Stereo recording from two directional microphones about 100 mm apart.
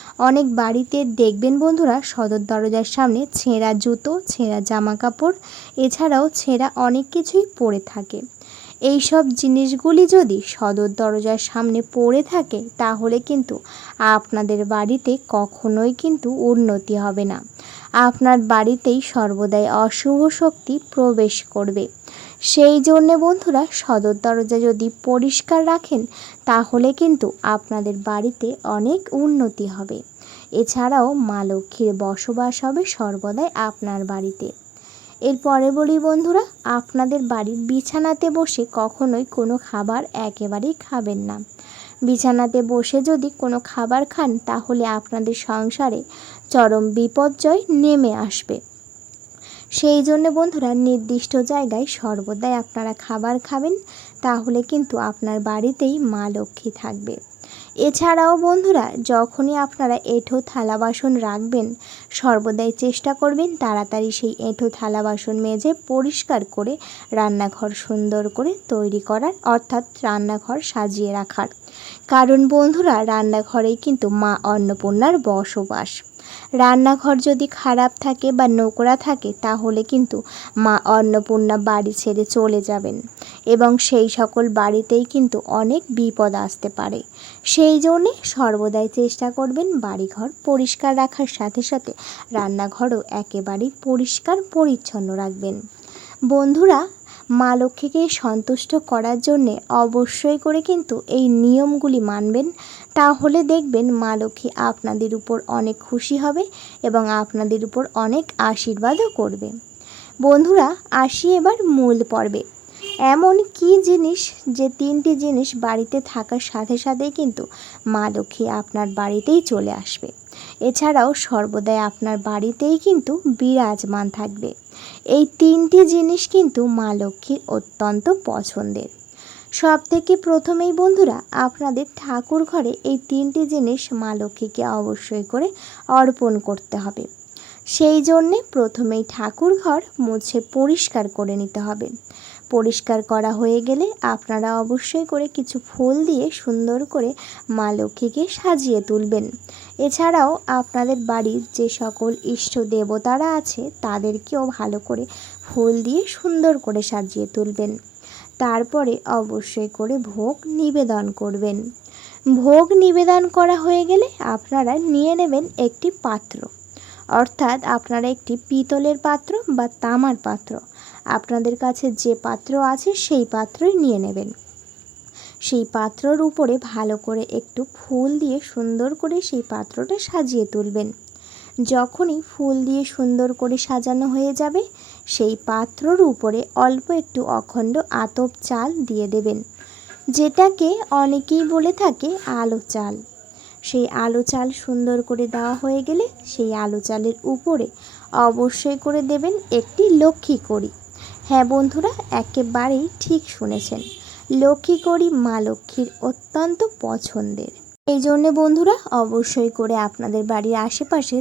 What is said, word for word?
অনেক বাড়িতে দেখবেন বন্ধুরা সদর দরজার সামনে ছেঁড়া জুতো, ছেঁড়া জামা কাপড়, এছাড়াও ছেঁড়া অনেক কিছুই পড়ে থাকে। এই সব জিনিসগুলি যদি সদর দরজার সামনে পড়ে থাকে তাহলে কিন্তু আপনাদের বাড়িতে কখনোই কিন্তু উন্নতি হবে না। আপনার বাড়িতেই সর্বদাই অশুভ শক্তি প্রবেশ করবে। সেই জন্যে বন্ধুরা সদর দরজা যদি পরিষ্কার রাখেন তাহলে কিন্তু আপনাদের বাড়িতে অনেক উন্নতি হবে। এছাড়াও মা লক্ষ্মীর বসবাস হবে সর্বদাই আপনার বাড়িতে। এরপরে বলি বন্ধুরা, আপনাদের বাড়ির বিছানাতে বসে কখনোই কোনো খাবার একেবারেই খাবেন না। বিছানাতে বসে যদি কোনো খাবার খান তাহলে আপনাদের সংসারে চরম বিপর্যয় নেমে আসবে। সেই জন্য বন্ধুরা নির্দিষ্ট জায়গায় সর্বদাই আপনারা খাবার খাবেন, তাহলে কিন্তু আপনার বাড়িতেই মা লক্ষ্মী থাকবে। এছাড়াও বন্ধুরা যখনই আপনারা এঁঠো থালা বাসন রাখবেন সর্বদাই চেষ্টা করবেন তাড়াতাড়ি সেই এঁঠো থালা বাসন মেজে পরিষ্কার করে রান্নাঘর সুন্দর করে তৈরি করার, অর্থাৎ রান্নাঘর সাজিয়ে রাখার। কারণ বন্ধুরা রান্নাঘরেই কিন্তু মা অন্নপূর্ণার বসবাস। রান্নাঘর যদি খারাপ থাকে বা নোংরা থাকে তাহলে কিন্তু মা অন্নপূর্ণা বাড়ি ছেড়ে চলে যাবেন এবং সেই সকল বাড়িতেই কিন্তু অনেক বিপদ আসতে পারে। সেই জন্যে সর্বদাই চেষ্টা করবেন বাড়িঘর পরিষ্কার রাখার সাথে সাথে রান্নাঘরও একেবারেই পরিষ্কার পরিচ্ছন্ন রাখবেন। বন্ধুরা মা লক্ষ্মীকে সন্তুষ্ট করার জন্যে অবশ্যই করে কিন্তু এই নিয়মগুলি মানবেন, তাহলে দেখবেন মা লক্ষ্মী আপনাদের উপর অনেক খুশি হবে এবং আপনাদের উপর অনেক আশীর্বাদও করবে। বন্ধুরা আসি এবার মূল পর্বে। এমন কি জিনিস যে তিনটি জিনিস বাড়িতে থাকার সাথে সাথেই কিন্তু মা লক্ষ্মী আপনার বাড়িতেই চলে আসবে, এছাড়াও সর্বদাই আপনার বাড়িতেই কিন্তু বিরাজমান থাকবে। এই তিনটি জিনিস কিন্তু মা লক্ষ্মীর অত্যন্ত পছন্দের। সব থেকে প্রথমেই বন্ধুরা আপনাদের ঠাকুর ঘরে এই তিনটি জিনিস মা লক্ষ্মীকে অবশ্যই করে অর্পণ করতে হবে। সেই জন্যে প্রথমেই ঠাকুর ঘর মুছে পরিষ্কার করে নিতে হবে। পরিষ্কার করা হয়ে গেলে আপনারা অবশ্যই করে কিছু ফুল দিয়ে সুন্দর করে মা লক্ষ্মীকে সাজিয়ে তুলবেন। এছাড়াও আপনাদের বাড়ির যে সকল ইষ্ট দেবতারা আছে তাদেরকেও ভালো করে ফুল দিয়ে সুন্দর করে সাজিয়ে তুলবেন। তারপরে অবশ্যই করে ভোগ নিবেদন করবেন। ভোগ নিবেদন করা হয়ে গেলে আপনারা নিয়ে নেবেন একটি পাত্র, অর্থাৎ আপনারা একটি পিতলের পাত্র বা তামার পাত্র, আপনাদের কাছে যে পাত্র আছে সেই পাত্রই নিয়ে নেবেন। সেই পাত্রর উপরে ভালো করে একটু ফুল দিয়ে সুন্দর করে সেই পাত্রটা সাজিয়ে তুলবেন। যখনই ফুল দিয়ে সুন্দর করে সাজানো হয়ে যাবে সেই পাত্রর উপরে অল্প একটু অখণ্ড আতপ চাল দিয়ে দেবেন, যেটাকে অনেকেই বলে থাকে আলো চাল। সেই আলো চাল সুন্দর করে দেওয়া হয়ে গেলে সেই আলো চালের উপরে অবশ্যই করে দেবেন একটি লক্ষ্মী কড়ি। হ্যাঁ বন্ধুরা একেবারেই ঠিক শুনেছেন, লক্ষ্মী কড়ি মা লক্ষ্মীর অত্যন্ত পছন্দের। এই জন্যে বন্ধুরা অবশ্যই করে আপনাদের বাড়ির আশেপাশে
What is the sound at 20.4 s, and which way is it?
Speech, 45° right (ahead or behind).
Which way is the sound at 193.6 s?
70° left (ahead or behind).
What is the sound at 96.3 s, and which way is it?
A woman's voice, 30° left (ahead or behind).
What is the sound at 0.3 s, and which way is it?
A woman's voice, 40° left (ahead or behind).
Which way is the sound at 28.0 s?
45° left (ahead or behind).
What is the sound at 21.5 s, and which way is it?
A woman's voice, 35° right (ahead or behind).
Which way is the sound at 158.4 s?
60° left (ahead or behind).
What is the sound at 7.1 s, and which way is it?
Speech, 40° left (ahead or behind).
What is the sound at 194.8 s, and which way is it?
Speech, 75° left (ahead or behind).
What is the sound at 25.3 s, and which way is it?
Speech, centre (ahead or behind).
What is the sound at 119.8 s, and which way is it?
Speech, centre (ahead or behind).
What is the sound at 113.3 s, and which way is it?
Speech, 45° left (ahead or behind).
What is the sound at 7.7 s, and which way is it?
Speech, 25° left (ahead or behind).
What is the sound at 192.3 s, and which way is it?
Speech, 45° left (ahead or behind).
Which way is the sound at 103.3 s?
10° left (ahead or behind).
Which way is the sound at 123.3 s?
15° left (ahead or behind).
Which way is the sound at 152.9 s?
40° left (ahead or behind).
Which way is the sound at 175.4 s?
50° left (ahead or behind).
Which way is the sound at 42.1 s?
20° left (ahead or behind).